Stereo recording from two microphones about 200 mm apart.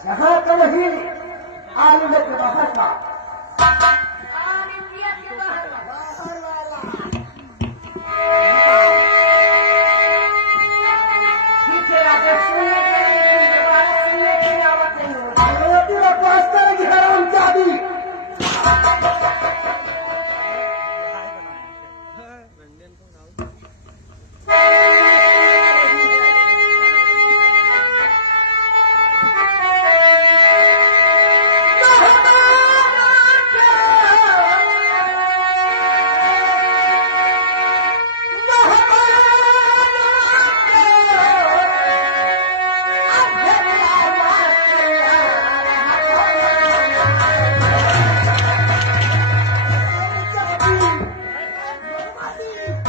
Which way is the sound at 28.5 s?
25° right (ahead or behind).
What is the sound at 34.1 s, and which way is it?
Music, 25° right (ahead or behind).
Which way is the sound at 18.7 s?
25° right (ahead or behind).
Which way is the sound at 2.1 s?
25° right (ahead or behind).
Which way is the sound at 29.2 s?
25° right (ahead or behind).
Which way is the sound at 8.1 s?
25° right (ahead or behind).